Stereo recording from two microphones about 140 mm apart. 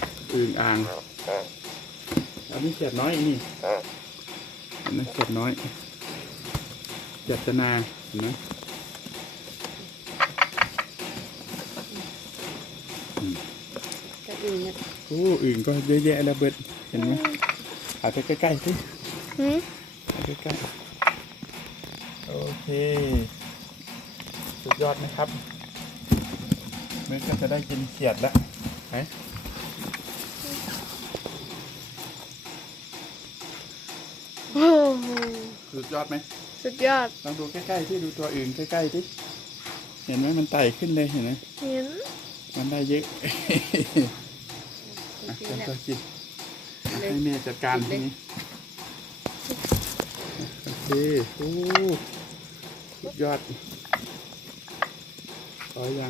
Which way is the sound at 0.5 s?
40° left (ahead or behind).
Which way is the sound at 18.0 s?
50° left (ahead or behind).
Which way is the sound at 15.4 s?
65° left (ahead or behind).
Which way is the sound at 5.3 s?
30° left (ahead or behind).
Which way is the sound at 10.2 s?
10° left (ahead or behind).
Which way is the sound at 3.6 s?
Centre (ahead or behind).